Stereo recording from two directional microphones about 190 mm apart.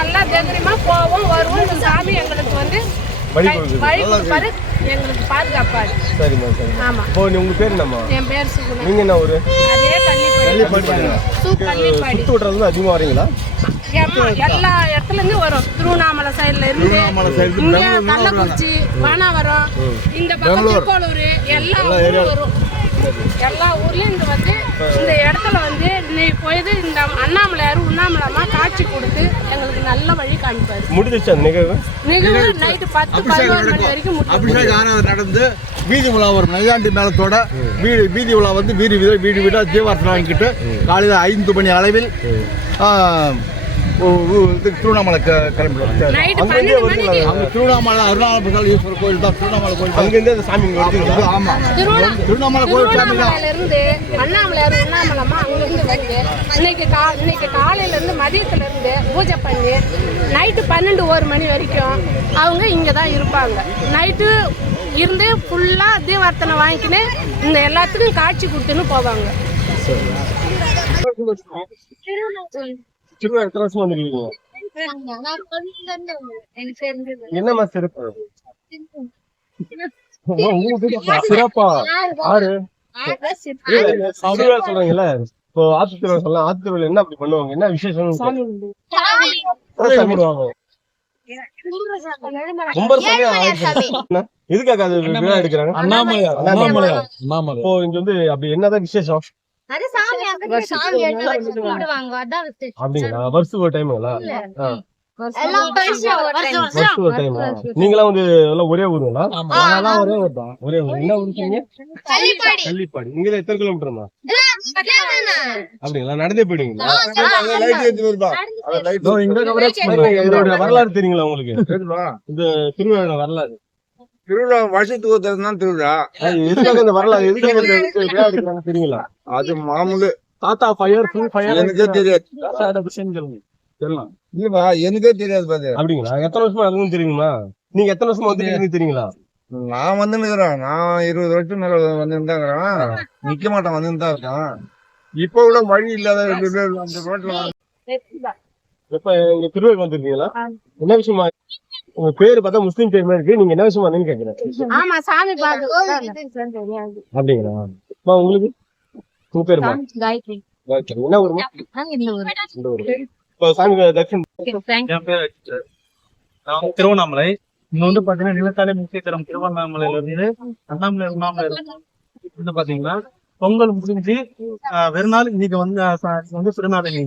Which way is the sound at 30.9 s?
5° left (ahead or behind).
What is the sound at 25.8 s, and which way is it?
Speech, 5° left (ahead or behind).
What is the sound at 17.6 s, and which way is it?
Speech, 15° right (ahead or behind).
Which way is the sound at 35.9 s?
40° left (ahead or behind).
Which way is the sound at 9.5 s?
35° left (ahead or behind).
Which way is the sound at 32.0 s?
20° right (ahead or behind).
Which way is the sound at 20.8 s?
55° right (ahead or behind).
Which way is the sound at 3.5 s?
5° right (ahead or behind).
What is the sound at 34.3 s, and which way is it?
Speech, 65° left (ahead or behind).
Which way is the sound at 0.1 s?
10° right (ahead or behind).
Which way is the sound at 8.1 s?
5° right (ahead or behind).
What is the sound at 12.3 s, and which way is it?
Speech, 15° left (ahead or behind).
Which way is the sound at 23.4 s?
30° left (ahead or behind).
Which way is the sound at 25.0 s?
10° left (ahead or behind).